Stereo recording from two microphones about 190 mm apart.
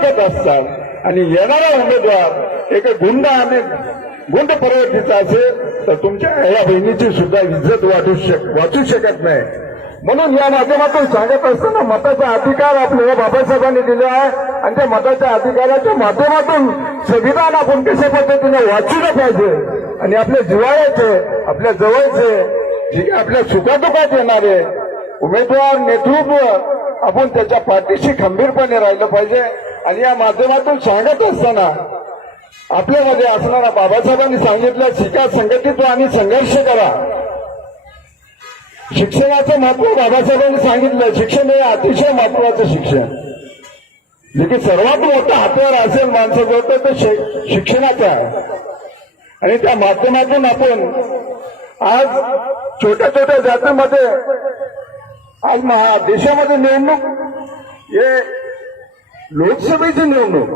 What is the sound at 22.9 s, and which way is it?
A man's voice, 55° left (ahead or behind).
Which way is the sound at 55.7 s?
50° right (ahead or behind).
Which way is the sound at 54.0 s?
20° right (ahead or behind).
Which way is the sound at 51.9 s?
15° left (ahead or behind).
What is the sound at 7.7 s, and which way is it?
A man's voice, 60° left (ahead or behind).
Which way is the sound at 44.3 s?
45° left (ahead or behind).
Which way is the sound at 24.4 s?
30° left (ahead or behind).